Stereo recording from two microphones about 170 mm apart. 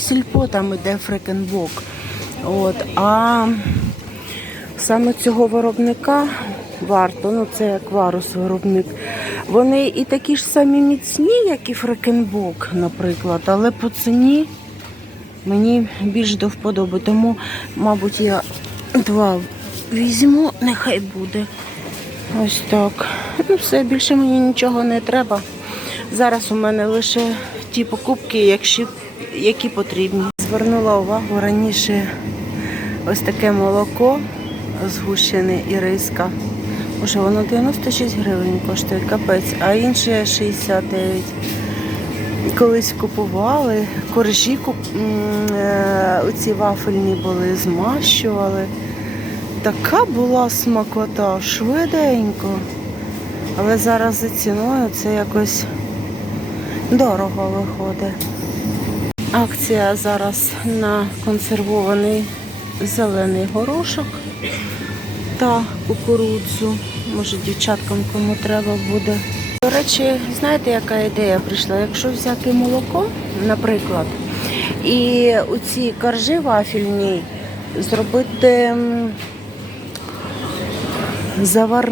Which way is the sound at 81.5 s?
5° left (ahead or behind).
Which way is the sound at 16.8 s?
10° right (ahead or behind).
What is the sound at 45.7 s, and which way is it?
Speech, 5° left (ahead or behind).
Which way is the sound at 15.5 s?
5° left (ahead or behind).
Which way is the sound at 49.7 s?
Centre (ahead or behind).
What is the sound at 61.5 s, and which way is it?
A woman's voice, 5° right (ahead or behind).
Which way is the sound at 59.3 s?
Centre (ahead or behind).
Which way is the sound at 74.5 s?
15° left (ahead or behind).